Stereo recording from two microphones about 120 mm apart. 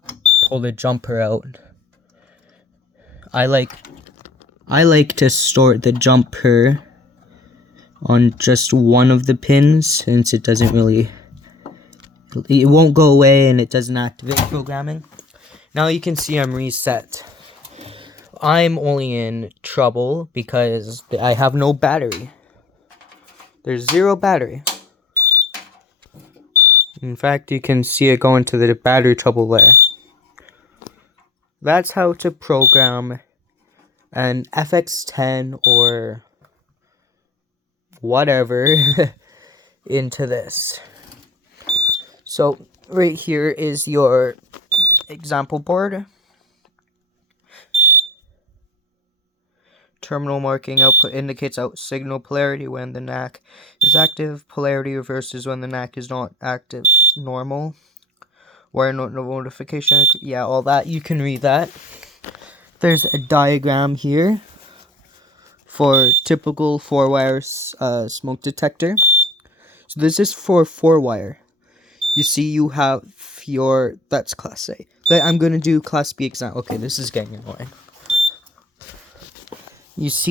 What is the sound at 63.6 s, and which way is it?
Speech, 35° right (ahead or behind).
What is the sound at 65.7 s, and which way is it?
Speech, 5° right (ahead or behind).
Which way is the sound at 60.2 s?
5° left (ahead or behind).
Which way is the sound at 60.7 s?
10° right (ahead or behind).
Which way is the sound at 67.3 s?
25° right (ahead or behind).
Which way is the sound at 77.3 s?
20° left (ahead or behind).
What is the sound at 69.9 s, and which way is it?
Speech, 10° right (ahead or behind).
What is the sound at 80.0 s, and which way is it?
Speech, 10° right (ahead or behind).